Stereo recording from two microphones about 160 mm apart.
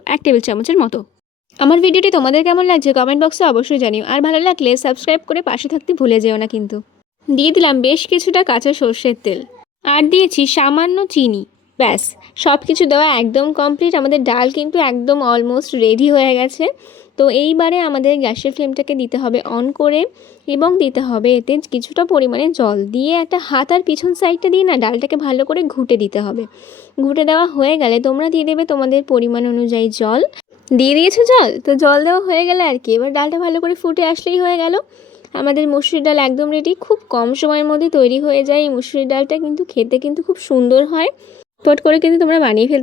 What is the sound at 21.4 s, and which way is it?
A woman's voice, 30° left (ahead or behind).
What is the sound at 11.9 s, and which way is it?
A woman's voice, 30° left (ahead or behind).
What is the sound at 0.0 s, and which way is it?
A woman's voice, 45° left (ahead or behind).